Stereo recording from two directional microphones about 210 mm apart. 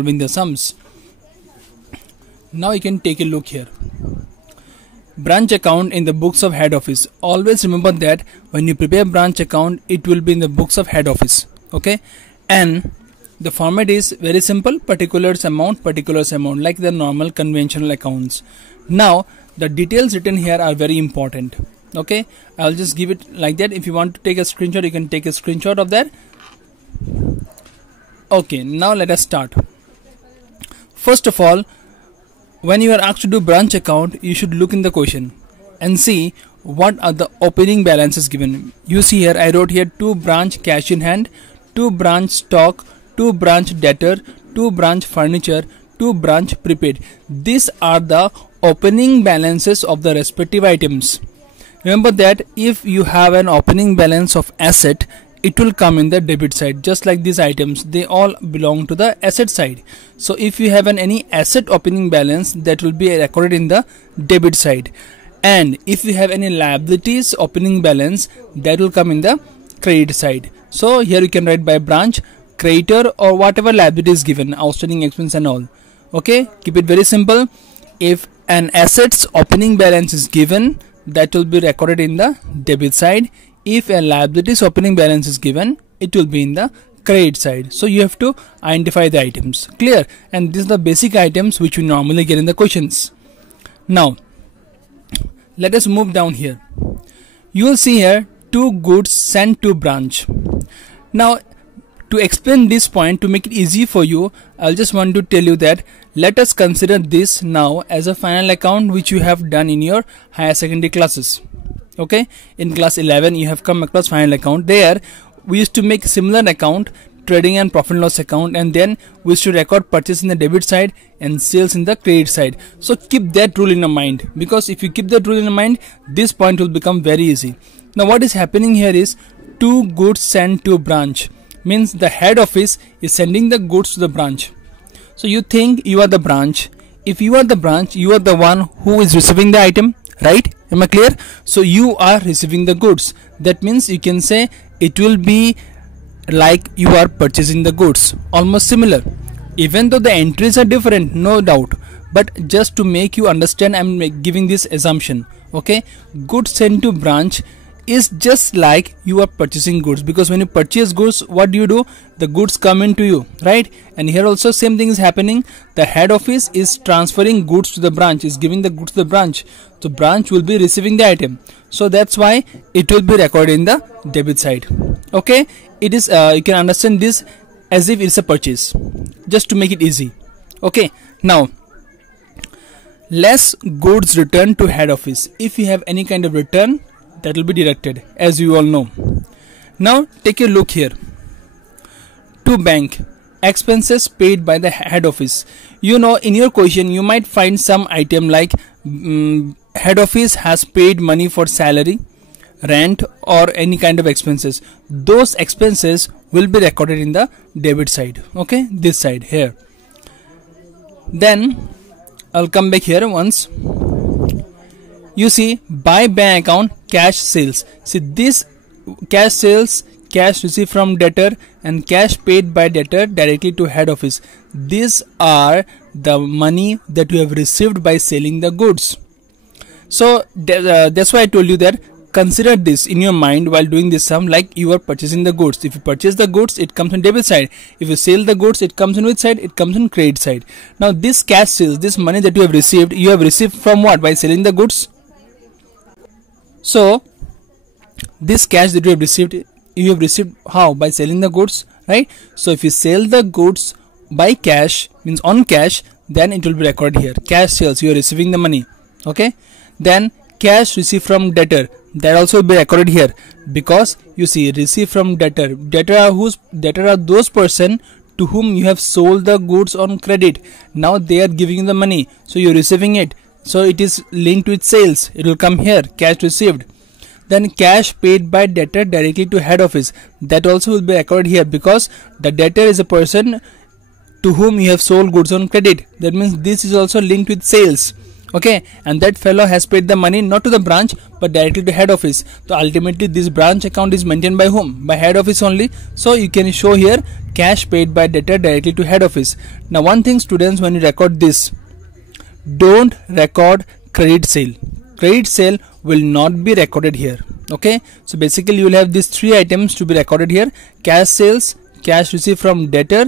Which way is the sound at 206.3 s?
50° right (ahead or behind).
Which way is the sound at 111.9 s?
40° right (ahead or behind).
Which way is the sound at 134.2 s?
35° right (ahead or behind).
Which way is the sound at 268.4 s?
30° right (ahead or behind).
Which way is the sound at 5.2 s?
35° right (ahead or behind).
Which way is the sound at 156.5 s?
35° right (ahead or behind).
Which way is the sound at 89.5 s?
35° right (ahead or behind).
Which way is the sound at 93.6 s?
40° right (ahead or behind).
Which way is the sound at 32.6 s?
40° right (ahead or behind).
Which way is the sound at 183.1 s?
45° right (ahead or behind).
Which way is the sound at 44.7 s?
35° right (ahead or behind).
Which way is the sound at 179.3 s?
35° right (ahead or behind).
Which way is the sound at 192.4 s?
45° right (ahead or behind).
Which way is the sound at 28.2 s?
35° right (ahead or behind).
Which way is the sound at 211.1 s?
35° right (ahead or behind).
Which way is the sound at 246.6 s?
25° right (ahead or behind).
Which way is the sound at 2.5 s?
30° right (ahead or behind).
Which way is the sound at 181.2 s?
50° right (ahead or behind).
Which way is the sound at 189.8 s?
45° right (ahead or behind).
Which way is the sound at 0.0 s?
40° right (ahead or behind).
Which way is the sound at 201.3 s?
35° right (ahead or behind).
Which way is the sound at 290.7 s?
30° right (ahead or behind).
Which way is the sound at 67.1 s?
35° right (ahead or behind).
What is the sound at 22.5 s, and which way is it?
A man's voice, 35° right (ahead or behind).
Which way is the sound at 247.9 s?
40° right (ahead or behind).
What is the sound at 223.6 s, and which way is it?
Speech, 35° right (ahead or behind).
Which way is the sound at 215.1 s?
35° right (ahead or behind).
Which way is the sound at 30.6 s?
40° right (ahead or behind).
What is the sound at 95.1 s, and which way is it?
Speech, 35° right (ahead or behind).